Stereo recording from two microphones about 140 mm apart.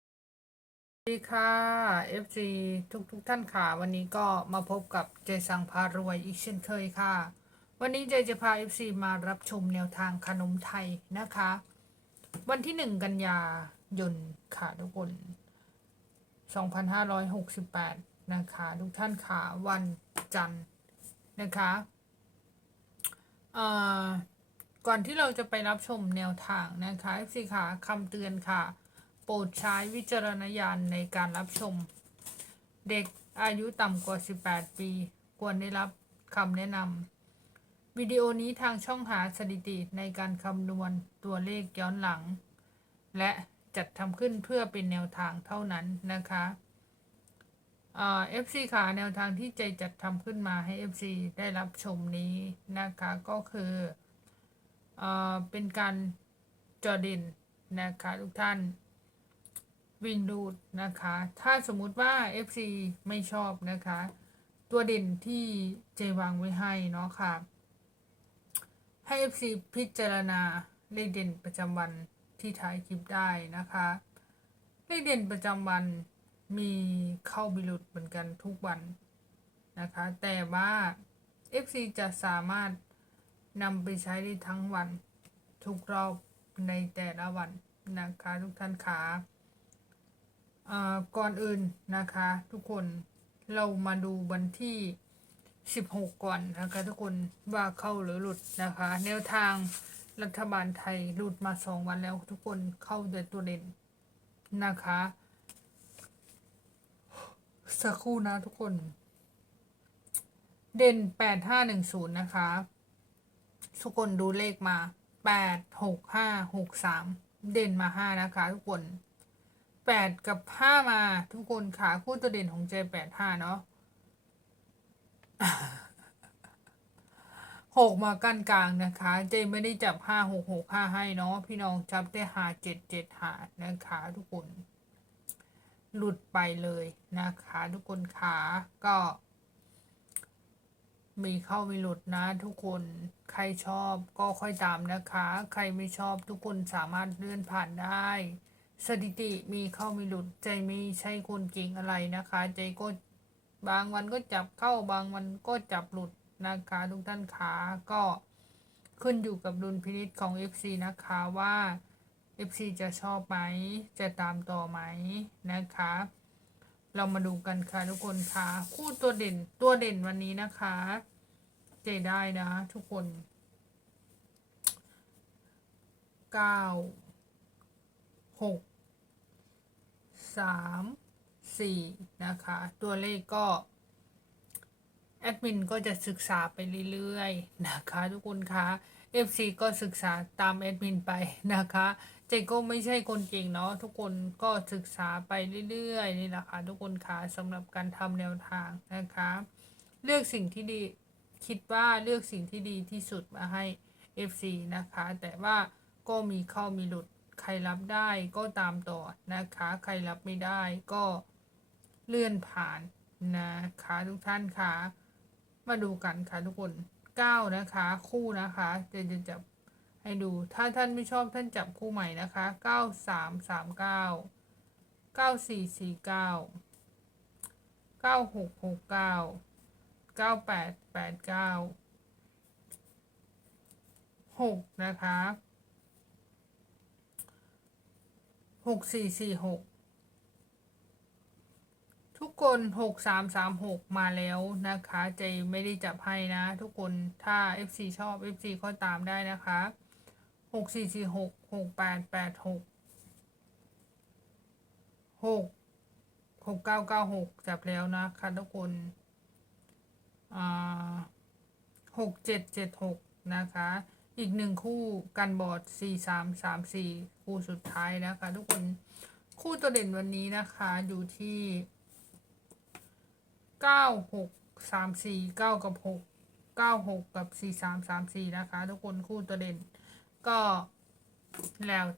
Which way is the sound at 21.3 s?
15° right (ahead or behind).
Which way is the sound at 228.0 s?
20° right (ahead or behind).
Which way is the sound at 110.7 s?
25° right (ahead or behind).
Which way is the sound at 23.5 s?
15° right (ahead or behind).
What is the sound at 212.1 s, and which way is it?
Speech, 20° right (ahead or behind).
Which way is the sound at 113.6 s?
20° right (ahead or behind).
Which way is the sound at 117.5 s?
20° right (ahead or behind).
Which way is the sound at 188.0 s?
15° right (ahead or behind).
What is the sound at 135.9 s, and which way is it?
Speech, 20° right (ahead or behind).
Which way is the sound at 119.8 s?
20° right (ahead or behind).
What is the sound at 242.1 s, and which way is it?
A woman's voice, 20° right (ahead or behind).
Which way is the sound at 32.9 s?
15° right (ahead or behind).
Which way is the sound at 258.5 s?
15° right (ahead or behind).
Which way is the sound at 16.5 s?
35° right (ahead or behind).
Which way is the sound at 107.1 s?
25° right (ahead or behind).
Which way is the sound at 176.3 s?
25° right (ahead or behind).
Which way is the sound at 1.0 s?
15° right (ahead or behind).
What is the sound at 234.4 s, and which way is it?
A woman's voice, 20° right (ahead or behind).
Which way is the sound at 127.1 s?
20° right (ahead or behind).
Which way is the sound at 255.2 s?
15° right (ahead or behind).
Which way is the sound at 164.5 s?
20° right (ahead or behind).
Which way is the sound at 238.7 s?
20° right (ahead or behind).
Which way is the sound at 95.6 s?
10° right (ahead or behind).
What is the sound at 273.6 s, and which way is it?
A woman's voice, 20° right (ahead or behind).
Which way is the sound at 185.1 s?
15° right (ahead or behind).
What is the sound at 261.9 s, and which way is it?
A woman's voice, 20° right (ahead or behind).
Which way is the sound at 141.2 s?
20° right (ahead or behind).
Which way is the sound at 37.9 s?
20° right (ahead or behind).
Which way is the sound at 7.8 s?
5° right (ahead or behind).